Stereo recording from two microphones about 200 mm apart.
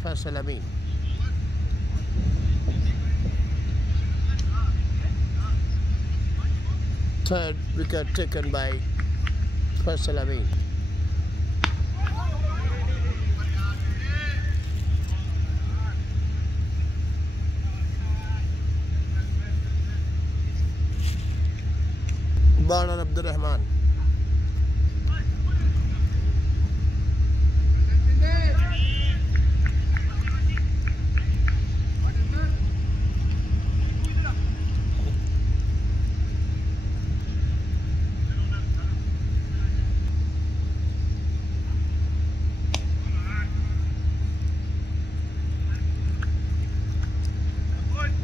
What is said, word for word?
pasalamin. Third wicket taken by Pasalamin. Ball on Abdur Rahman.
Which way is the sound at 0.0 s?
20° left (ahead or behind).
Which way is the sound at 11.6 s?
Centre (ahead or behind).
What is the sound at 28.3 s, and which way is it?
Vehicle, 45° right (ahead or behind).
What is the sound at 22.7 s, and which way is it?
A man's voice, 20° left (ahead or behind).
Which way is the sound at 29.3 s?
15° left (ahead or behind).